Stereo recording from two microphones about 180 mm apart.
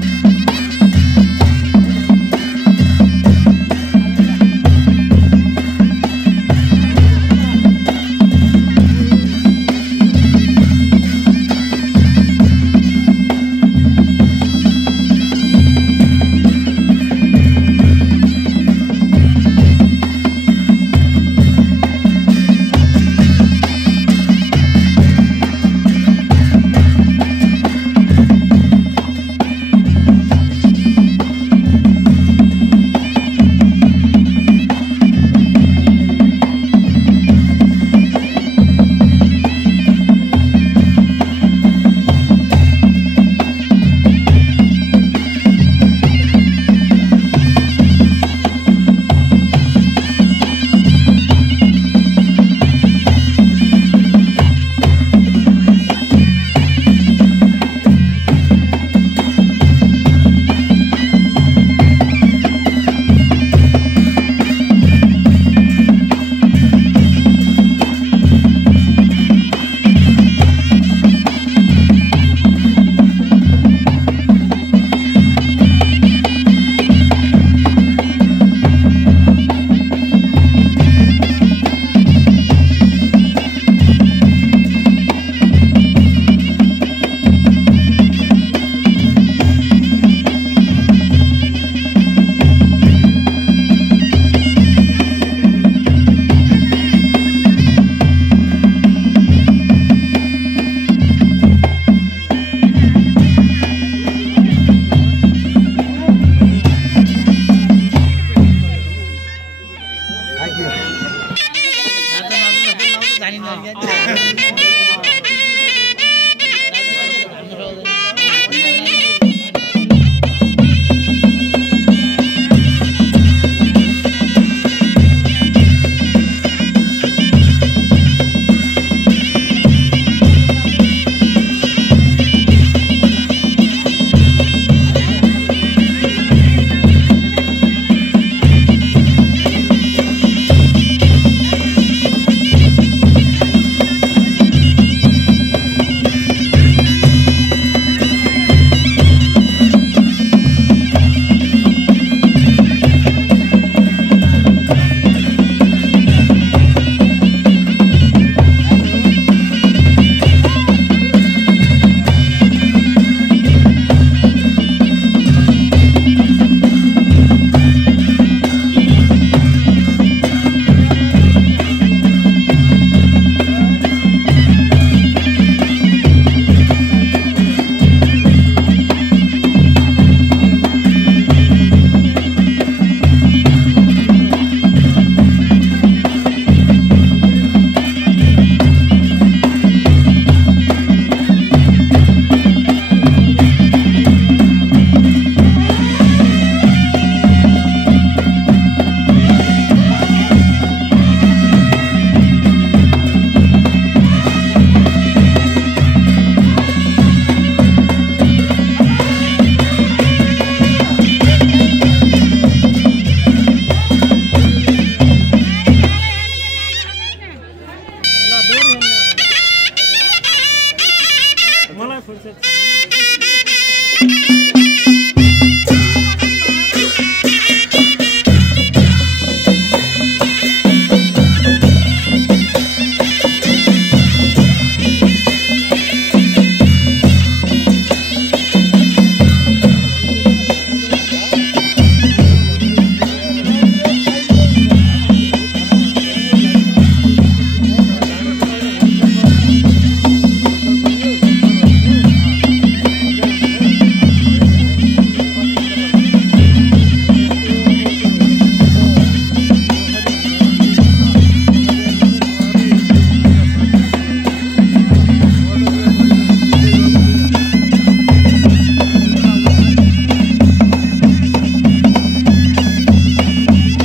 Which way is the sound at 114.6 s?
35° left (ahead or behind).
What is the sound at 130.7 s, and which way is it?
Music, 40° left (ahead or behind).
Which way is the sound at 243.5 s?
40° left (ahead or behind).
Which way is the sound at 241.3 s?
45° left (ahead or behind).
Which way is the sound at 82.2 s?
45° left (ahead or behind).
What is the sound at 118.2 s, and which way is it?
Music, 30° left (ahead or behind).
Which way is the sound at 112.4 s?
35° left (ahead or behind).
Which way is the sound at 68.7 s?
40° left (ahead or behind).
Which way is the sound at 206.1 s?
25° left (ahead or behind).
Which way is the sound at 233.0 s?
35° left (ahead or behind).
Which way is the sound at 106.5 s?
35° left (ahead or behind).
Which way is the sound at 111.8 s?
10° left (ahead or behind).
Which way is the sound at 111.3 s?
35° left (ahead or behind).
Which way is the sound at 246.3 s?
40° left (ahead or behind).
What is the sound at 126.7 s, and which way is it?
Music, 40° left (ahead or behind).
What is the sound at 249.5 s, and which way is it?
Music, 30° left (ahead or behind).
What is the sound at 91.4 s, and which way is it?
Music, 45° left (ahead or behind).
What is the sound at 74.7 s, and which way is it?
Music, 35° left (ahead or behind).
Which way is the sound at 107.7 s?
35° left (ahead or behind).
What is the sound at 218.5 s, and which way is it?
Music, 35° left (ahead or behind).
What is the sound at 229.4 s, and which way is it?
Music, 30° left (ahead or behind).